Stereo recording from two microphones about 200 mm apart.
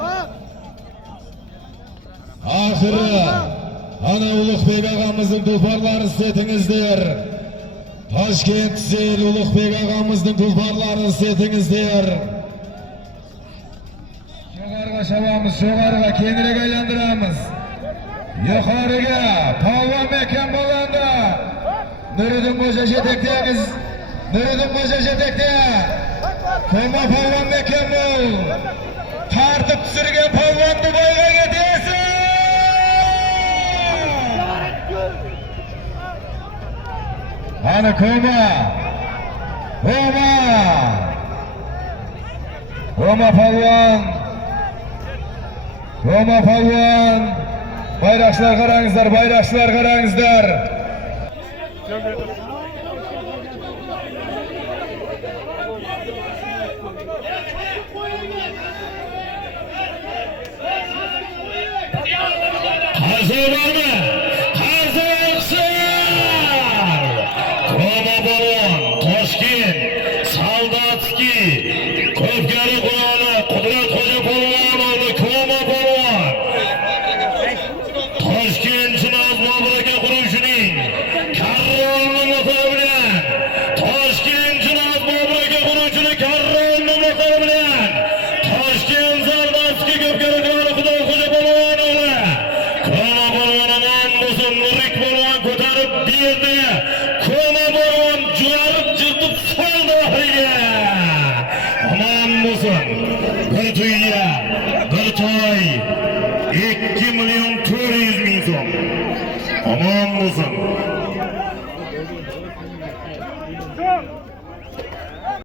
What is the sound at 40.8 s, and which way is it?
Speech, 40° right (ahead or behind).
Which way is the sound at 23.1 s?
65° right (ahead or behind).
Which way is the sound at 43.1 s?
60° right (ahead or behind).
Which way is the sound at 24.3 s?
65° right (ahead or behind).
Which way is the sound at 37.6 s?
50° right (ahead or behind).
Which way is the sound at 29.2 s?
70° right (ahead or behind).